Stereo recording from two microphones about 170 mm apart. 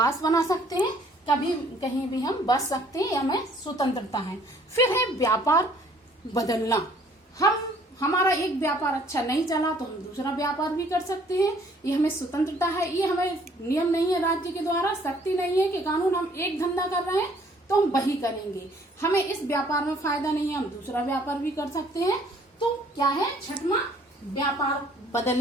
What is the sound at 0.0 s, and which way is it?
A woman's voice, 20° left (ahead or behind).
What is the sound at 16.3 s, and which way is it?
A woman's voice, 15° left (ahead or behind).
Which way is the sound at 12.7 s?
15° left (ahead or behind).